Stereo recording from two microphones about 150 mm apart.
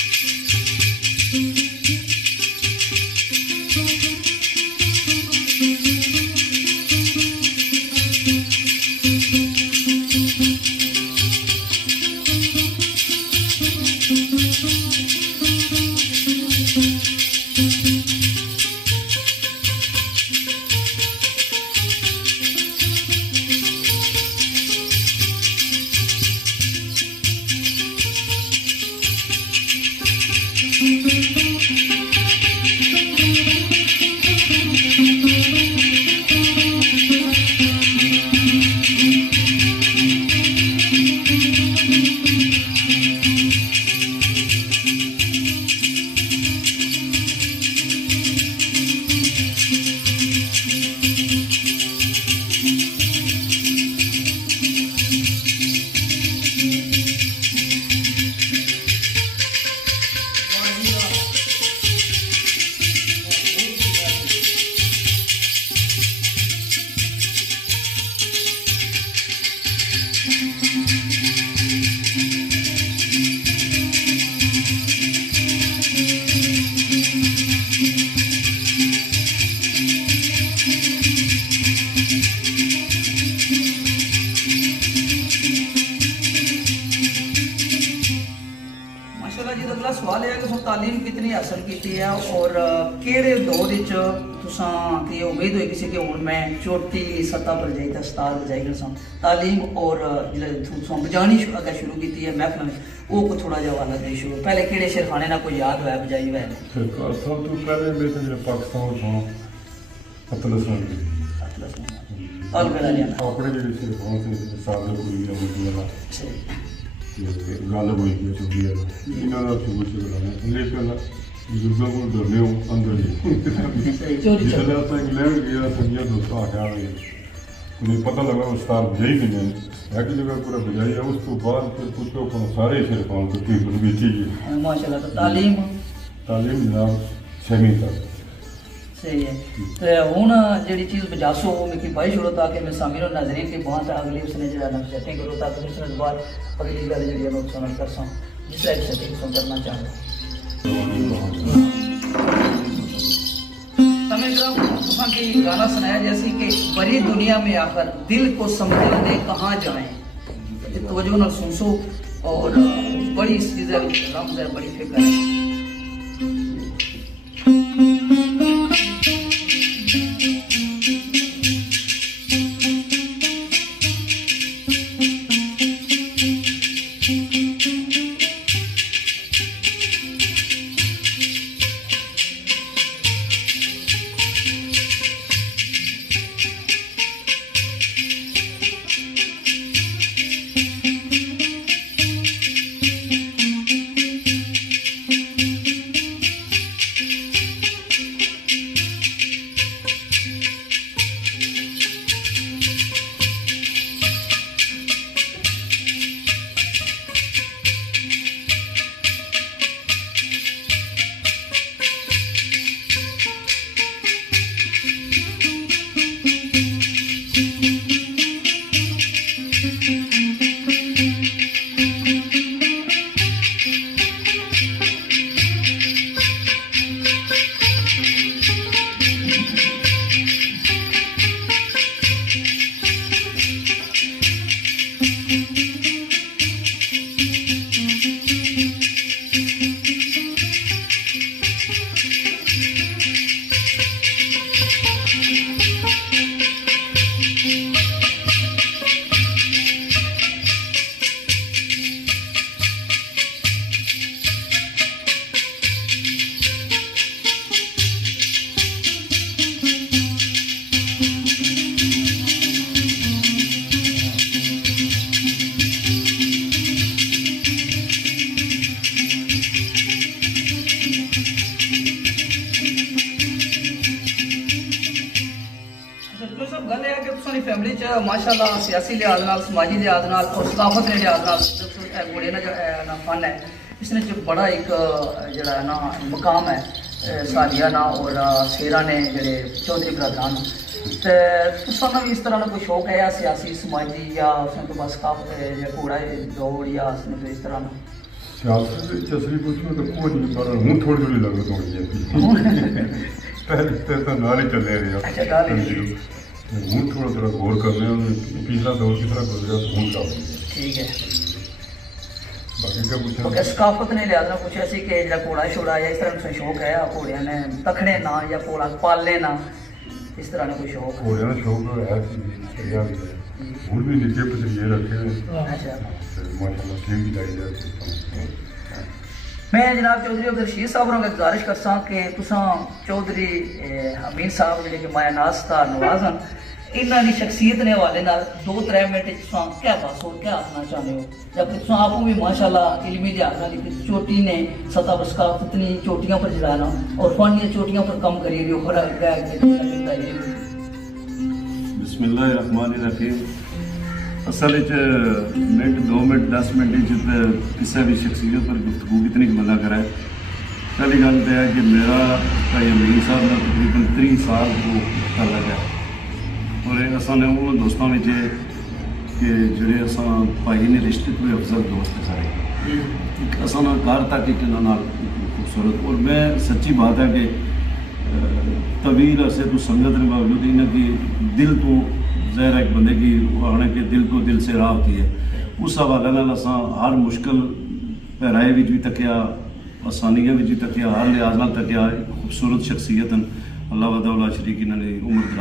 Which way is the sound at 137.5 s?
20° right (ahead or behind).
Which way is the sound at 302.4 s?
Centre (ahead or behind).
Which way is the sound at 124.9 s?
Centre (ahead or behind).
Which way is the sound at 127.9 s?
Centre (ahead or behind).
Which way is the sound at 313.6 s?
Centre (ahead or behind).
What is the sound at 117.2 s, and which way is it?
A man's voice, centre (ahead or behind).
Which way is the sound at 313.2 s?
20° left (ahead or behind).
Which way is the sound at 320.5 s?
Centre (ahead or behind).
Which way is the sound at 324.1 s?
Centre (ahead or behind).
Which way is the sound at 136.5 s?
Centre (ahead or behind).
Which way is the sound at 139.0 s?
Centre (ahead or behind).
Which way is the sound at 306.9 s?
Centre (ahead or behind).